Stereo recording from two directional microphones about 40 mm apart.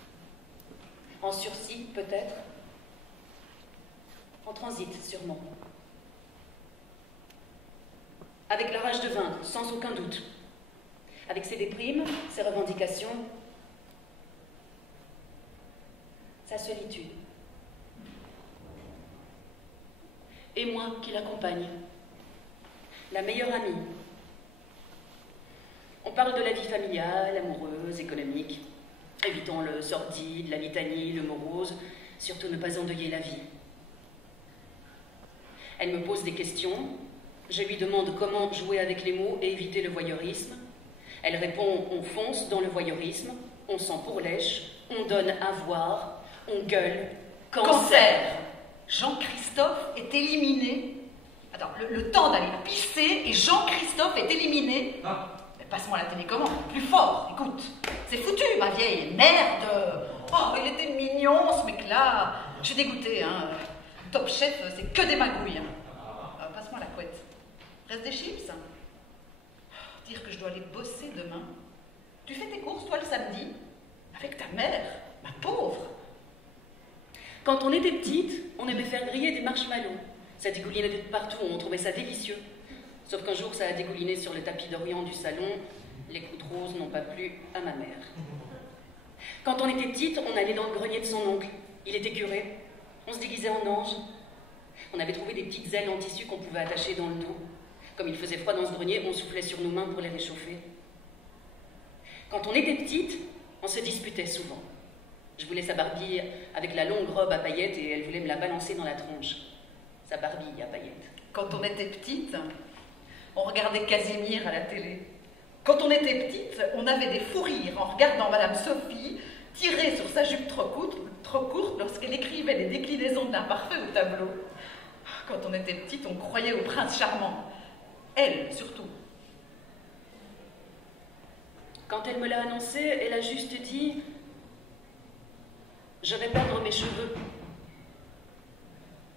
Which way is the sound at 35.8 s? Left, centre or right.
Left.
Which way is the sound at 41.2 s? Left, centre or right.
Left.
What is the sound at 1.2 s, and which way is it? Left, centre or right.
A woman's voice, left.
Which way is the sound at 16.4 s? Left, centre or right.
Left.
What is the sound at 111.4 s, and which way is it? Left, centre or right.
A woman's voice, left.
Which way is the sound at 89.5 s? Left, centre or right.
Left.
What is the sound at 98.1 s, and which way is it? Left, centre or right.
A man's voice, left.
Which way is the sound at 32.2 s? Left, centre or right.
Left.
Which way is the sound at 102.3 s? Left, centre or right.
Left.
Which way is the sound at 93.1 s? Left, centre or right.
Left.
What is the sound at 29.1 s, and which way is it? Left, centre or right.
A man's voice, left.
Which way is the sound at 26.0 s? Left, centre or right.
Left.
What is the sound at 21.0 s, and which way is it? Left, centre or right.
Speech, left.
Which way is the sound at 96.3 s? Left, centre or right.
Left.